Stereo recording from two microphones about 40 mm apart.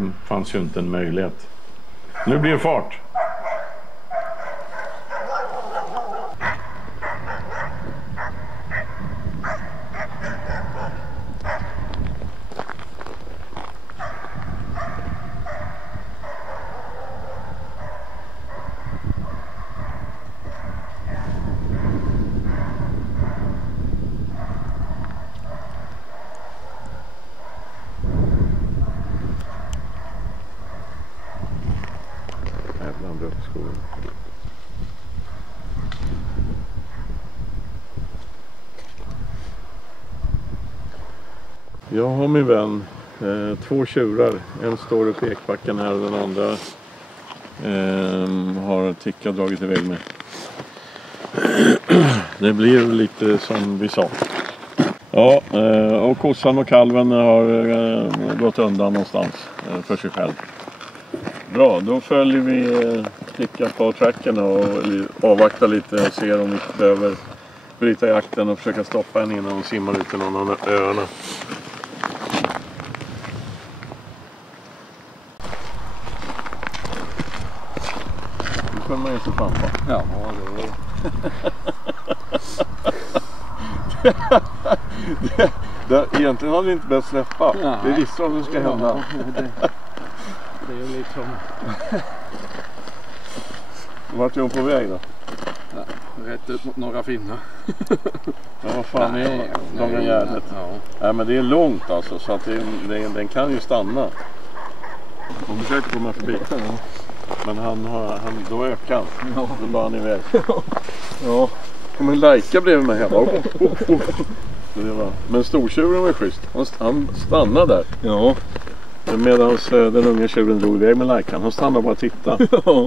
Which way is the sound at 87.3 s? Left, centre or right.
Centre.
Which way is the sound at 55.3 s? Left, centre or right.
Centre.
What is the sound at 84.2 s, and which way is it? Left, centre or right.
Speech, centre.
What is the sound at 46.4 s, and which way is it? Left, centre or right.
Speech, centre.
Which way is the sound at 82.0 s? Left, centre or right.
Centre.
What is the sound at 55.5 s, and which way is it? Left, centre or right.
Speech, centre.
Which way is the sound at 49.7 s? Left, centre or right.
Centre.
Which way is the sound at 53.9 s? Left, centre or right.
Centre.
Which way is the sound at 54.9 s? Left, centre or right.
Centre.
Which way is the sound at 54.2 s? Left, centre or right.
Centre.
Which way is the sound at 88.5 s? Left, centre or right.
Centre.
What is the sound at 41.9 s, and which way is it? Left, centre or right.
Speech, centre.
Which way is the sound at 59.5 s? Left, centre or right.
Centre.